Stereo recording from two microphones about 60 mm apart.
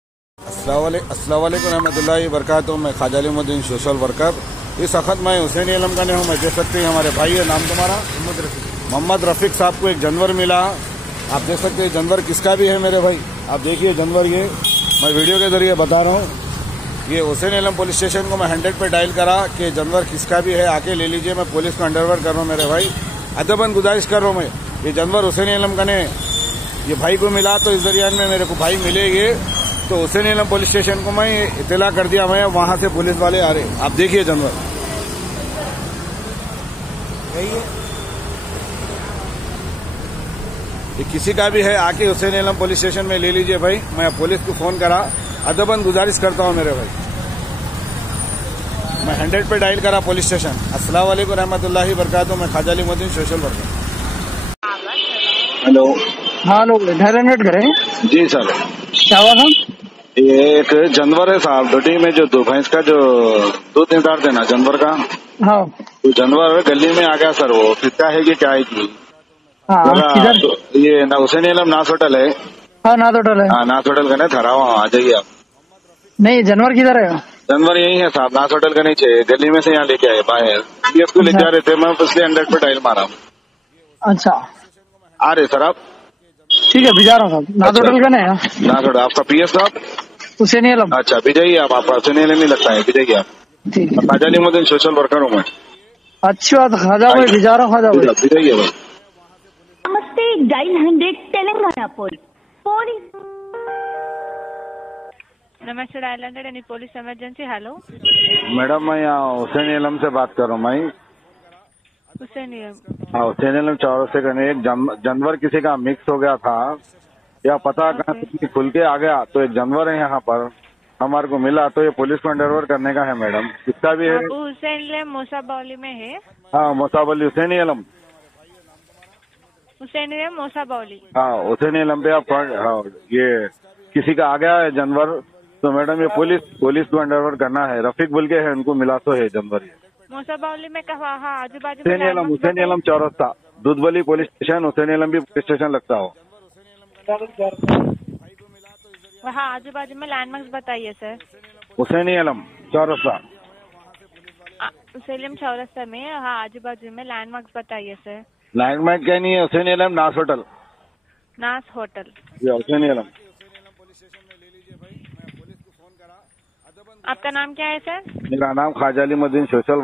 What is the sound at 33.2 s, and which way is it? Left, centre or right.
Speech, left.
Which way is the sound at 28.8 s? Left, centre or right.
Centre.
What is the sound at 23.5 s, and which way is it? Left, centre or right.
Speech, left.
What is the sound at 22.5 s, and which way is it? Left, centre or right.
Speech, centre.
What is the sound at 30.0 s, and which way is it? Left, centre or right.
Speech, left.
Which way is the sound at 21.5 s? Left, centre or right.
Left.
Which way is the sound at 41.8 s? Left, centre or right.
Left.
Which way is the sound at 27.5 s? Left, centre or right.
Left.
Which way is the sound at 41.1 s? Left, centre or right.
Centre.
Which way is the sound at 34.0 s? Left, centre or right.
Centre.